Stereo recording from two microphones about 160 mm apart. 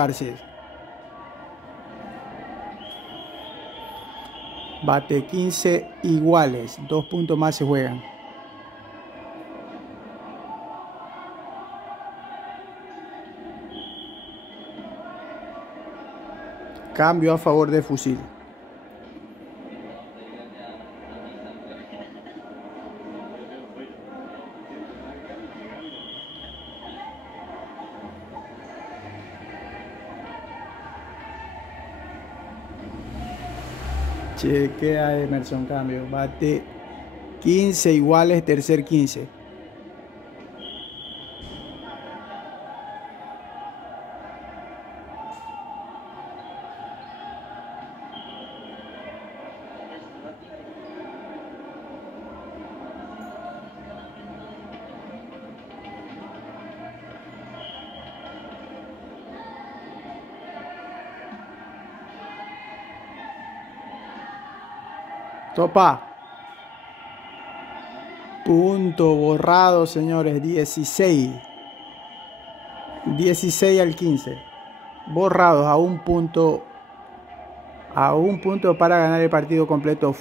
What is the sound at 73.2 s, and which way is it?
Speech, 35° left (ahead or behind).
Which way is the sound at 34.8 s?
30° left (ahead or behind).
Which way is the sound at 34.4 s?
5° left (ahead or behind).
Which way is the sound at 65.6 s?
20° right (ahead or behind).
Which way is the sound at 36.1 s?
45° left (ahead or behind).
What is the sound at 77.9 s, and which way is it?
A man's voice, 15° right (ahead or behind).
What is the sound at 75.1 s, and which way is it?
Speech, centre (ahead or behind).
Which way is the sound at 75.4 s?
20° right (ahead or behind).